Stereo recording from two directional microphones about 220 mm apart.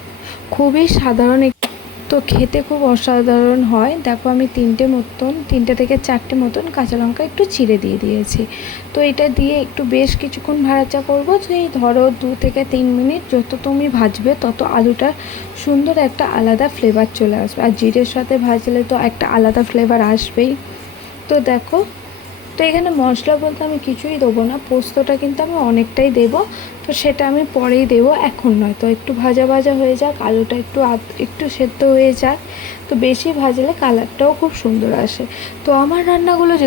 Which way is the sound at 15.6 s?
35° left (ahead or behind).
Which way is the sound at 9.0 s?
35° left (ahead or behind).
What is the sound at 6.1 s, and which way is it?
Speech, 40° left (ahead or behind).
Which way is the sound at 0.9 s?
40° left (ahead or behind).